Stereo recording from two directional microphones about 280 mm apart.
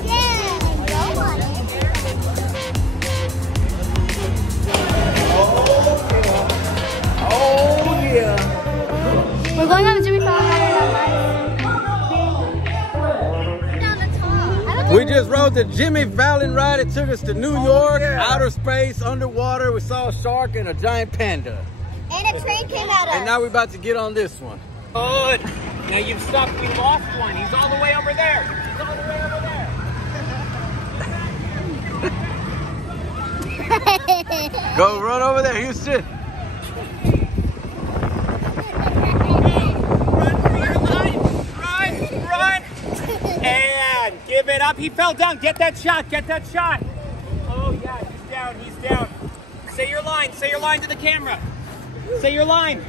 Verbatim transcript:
We're going on the Jimmy Fallon ride. We just rode the Jimmy Fallon ride. It took us to New York, oh, yeah. outer space, underwater. We saw a shark and a giant panda. And a train came at us. And now we're about to get on this one. Good. Now you've stopped. We lost one. He's all the way over there. He's all the way over there. Go run over there, Houston. And give it up. He fell down. Get that shot. Get that shot. Oh, yeah. He's down. He's down. Say your line. Say your line to the camera. Say your line.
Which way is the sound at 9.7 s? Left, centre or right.
Centre.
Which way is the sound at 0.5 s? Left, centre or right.
Centre.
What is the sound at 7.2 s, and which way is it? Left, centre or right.
Music, centre.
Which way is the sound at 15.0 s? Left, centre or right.
Centre.